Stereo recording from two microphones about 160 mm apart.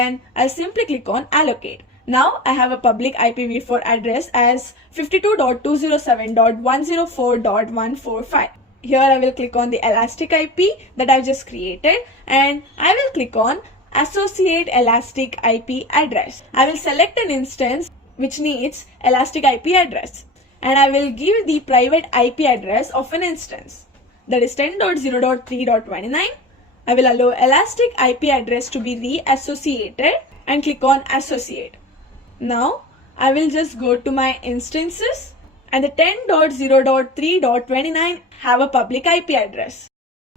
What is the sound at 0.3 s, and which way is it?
A woman's voice, 40° left (ahead or behind).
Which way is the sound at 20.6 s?
40° left (ahead or behind).